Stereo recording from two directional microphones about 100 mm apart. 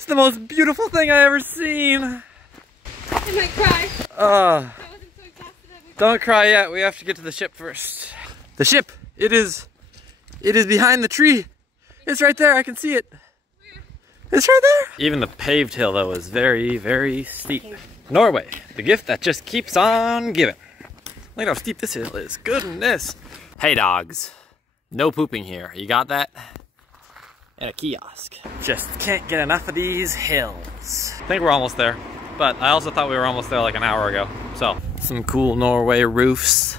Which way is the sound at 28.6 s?
20° right (ahead or behind).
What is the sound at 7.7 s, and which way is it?
Speech, 20° right (ahead or behind).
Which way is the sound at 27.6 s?
90° right.